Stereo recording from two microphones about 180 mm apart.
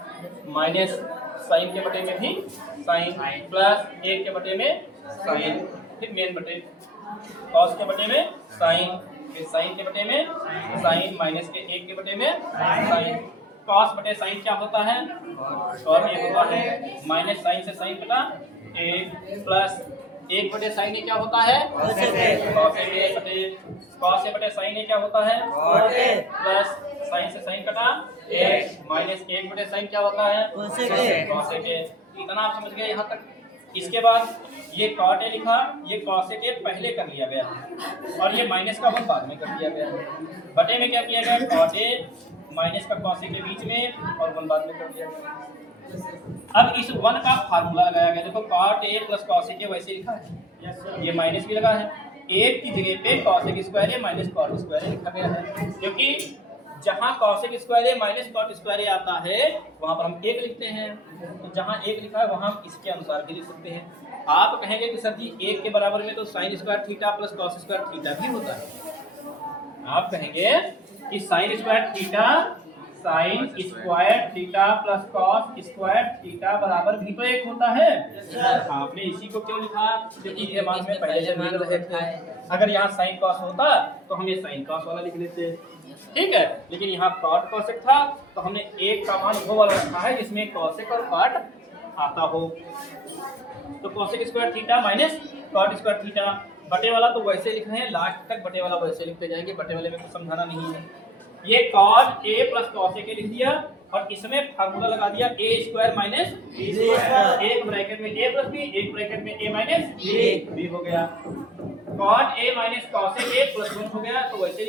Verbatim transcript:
Minus sign के बटे में भी साइन प्लस एक के बटे में साइन, फिर मेन बटे कॉस के बटे में साइन, फिर साइन के बटे में साइन माइनस के एक के बटे में साइन। कॉस बटे साइन क्या होता है? कॉस ये होता है माइनस साइन से साइन कटा एक प्लस एक बटे साइन ये क्या होता है? कॉस ए बटे कॉस ए बटे साइन ये क्या होता है? प्लस साइन से साइन कटा एक माइनस एक बटे साइन क्या होता है? Cos A. इतना आप समझ गए यहाँ तक। इसके बाद ये कॉट ए लिखा, ये कॉस ए पहले कर लिया गया और ये माइनस का वन बाद में कर दिया गया। बटे में क्या किया गया? कॉट ए माइनस का कॉस ए के बीच में और वन बाद में कर दिया गया। अब इस वन का फार्मूला लगाया गया। देखो cot A plus cos A के वैसे लिखा है, ये माइनस भी लगा है, एक की जगह पे cos A square A minus cot square ए लिखा गया है, क्योंकि जहाँ cos A square A minus cot square ए आता है वहाँ पर हम एक लिखते हैं, तो जहाँ एक लिखा है वहाँ इसके अनुसार भी लिख सकते हैं। आप कहेंगे कि सर जी एक के बराबर में तो sine square theta plus cos square theta भी होता है। आप कहेंगे कि sine square theta sine square theta plus cos square theta बराबर भी तो एक होता है। आपने इसी को क्यों लिखा? क्योंकि ये मान में पहले से मिल रहे थे। अगर यहाँ साइन कॉस होता तो हम ये साइन कॉस वाला लिख लेते, ठीक है, लेकिन यहाँ कॉट कॉसेक था तो हमने एक का मान वो वाला रखा है जिसमें कॉसेक और कॉट आता हो। तो cosec square theta minus cot square theta, बटे वाला तो वैसे लिख रहे हैं, लास्ट तक बटे वाला वैसे लिखते जाएंगे, बटे वाले में कुछ समझाना नहीं है। ये कॉट ए प्लस कॉसेक ए लिख दिया और इसमें फार्मूला लगा दिया ए स्क्वायर माइनस बी स्क्वायर, एक ब्रैकेट में ए प्लस बी, एक ब्रैकेट में ए माइनस बी हो गया। Cot A minus cosec A plus one हो गया, तो वैसे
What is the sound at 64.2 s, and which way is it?
Speech, 25° left (ahead or behind).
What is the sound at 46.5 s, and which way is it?
Speech, 20° left (ahead or behind).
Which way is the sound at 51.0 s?
20° left (ahead or behind).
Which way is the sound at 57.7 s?
15° left (ahead or behind).